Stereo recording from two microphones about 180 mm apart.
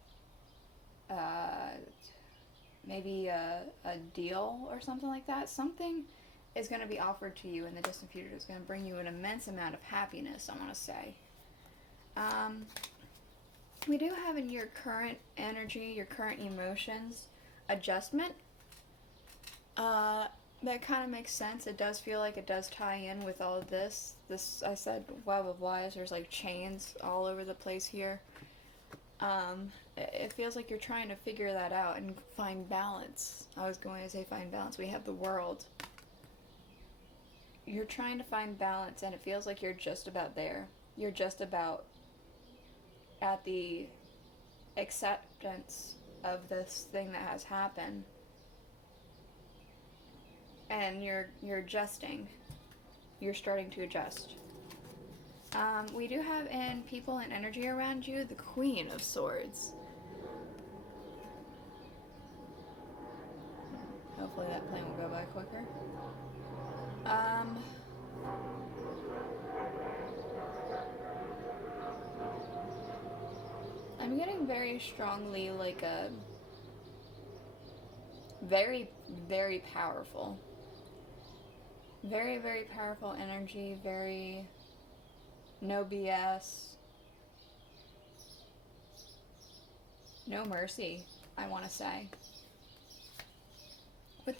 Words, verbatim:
uh, maybe a, a deal or something like that. Something is going to be offered to you in the distant future. It's going to bring you an immense amount of happiness, I want to say. Um, we do have in your current energy, your current emotions, adjustment. Uh, that kind of makes sense. It does feel like it does tie in with all of this. This, I said, web of lies. There's like chains all over the place here. Um, it feels like you're trying to figure that out and find balance. I was going to say find balance. We have the World. You're trying to find balance, and it feels like you're just about there. You're just about at the acceptance of this thing that has happened. And you're you're adjusting. You're starting to adjust. Um, we do have in people and energy around you the Queen of Swords. Hopefully that plane will go by quicker. Um, I'm getting very strongly like a very, very powerful. Very, very powerful energy, very no B S, no mercy, I want to say. With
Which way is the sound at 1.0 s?
35° left (ahead or behind).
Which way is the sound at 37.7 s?
35° left (ahead or behind).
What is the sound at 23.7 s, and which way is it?
Speech, 40° left (ahead or behind).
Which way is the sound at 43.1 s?
30° left (ahead or behind).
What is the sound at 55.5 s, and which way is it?
A woman's voice, 40° left (ahead or behind).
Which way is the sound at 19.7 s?
35° left (ahead or behind).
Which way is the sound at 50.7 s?
40° left (ahead or behind).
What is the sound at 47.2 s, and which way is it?
A woman's voice, 40° left (ahead or behind).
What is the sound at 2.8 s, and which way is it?
A woman's voice, 35° left (ahead or behind).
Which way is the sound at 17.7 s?
40° left (ahead or behind).